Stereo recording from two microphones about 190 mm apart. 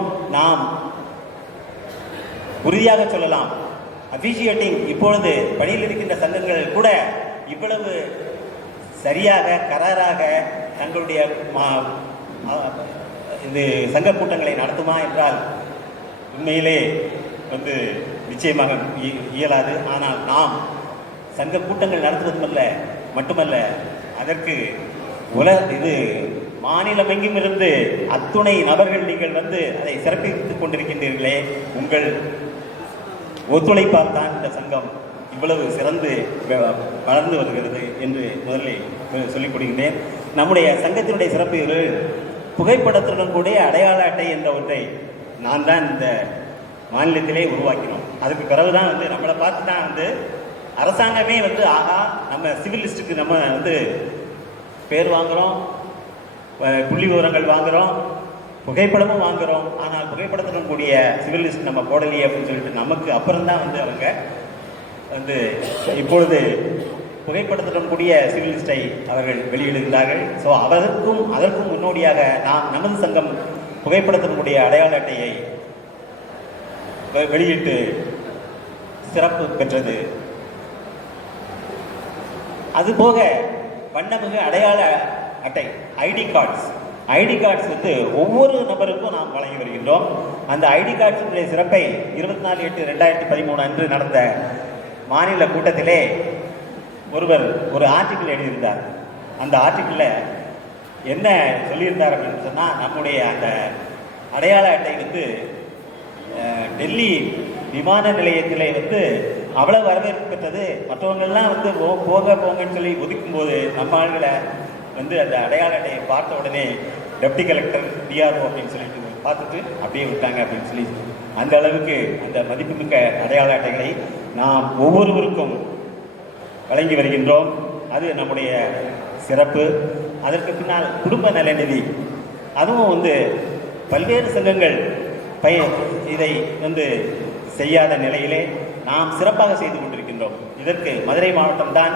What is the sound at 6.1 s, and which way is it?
A man's voice, 50° right (ahead or behind).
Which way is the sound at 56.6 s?
50° right (ahead or behind).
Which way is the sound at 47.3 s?
50° right (ahead or behind).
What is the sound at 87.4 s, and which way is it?
A man's voice, 35° right (ahead or behind).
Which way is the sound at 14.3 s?
50° right (ahead or behind).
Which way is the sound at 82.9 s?
35° right (ahead or behind).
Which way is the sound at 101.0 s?
35° right (ahead or behind).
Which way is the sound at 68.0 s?
50° right (ahead or behind).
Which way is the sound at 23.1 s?
50° right (ahead or behind).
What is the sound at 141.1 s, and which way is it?
A man's voice, 50° right (ahead or behind).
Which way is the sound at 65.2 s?
50° right (ahead or behind).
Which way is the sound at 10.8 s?
50° right (ahead or behind).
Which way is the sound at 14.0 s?
35° right (ahead or behind).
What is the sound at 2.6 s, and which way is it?
A man's voice, 45° right (ahead or behind).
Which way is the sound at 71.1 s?
50° right (ahead or behind).